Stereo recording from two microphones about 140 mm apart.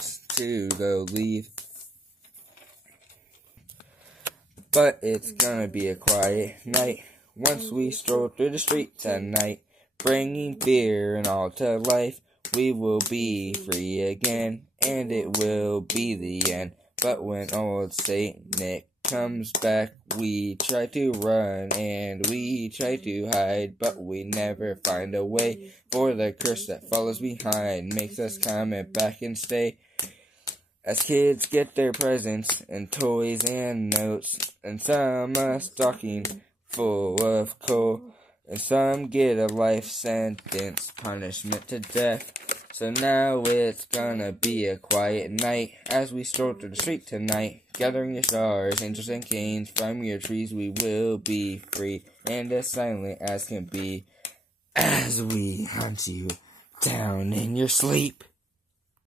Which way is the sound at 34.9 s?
10° right (ahead or behind).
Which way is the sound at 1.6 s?
10° right (ahead or behind).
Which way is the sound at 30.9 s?
15° right (ahead or behind).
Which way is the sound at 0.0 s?
25° right (ahead or behind).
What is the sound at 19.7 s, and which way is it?
Speech, centre (ahead or behind).